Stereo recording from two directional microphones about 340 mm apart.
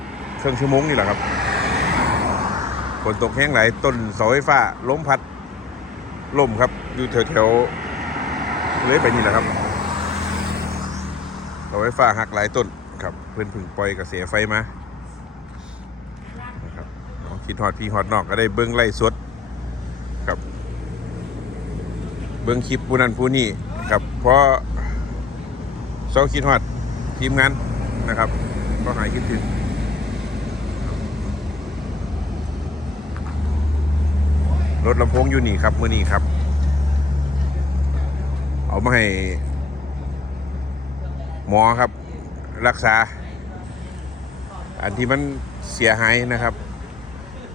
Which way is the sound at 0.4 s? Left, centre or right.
Centre.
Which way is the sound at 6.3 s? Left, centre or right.
Centre.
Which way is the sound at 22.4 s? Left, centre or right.
Centre.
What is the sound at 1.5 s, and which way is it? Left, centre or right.
Vehicle, right.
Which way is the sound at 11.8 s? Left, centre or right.
Centre.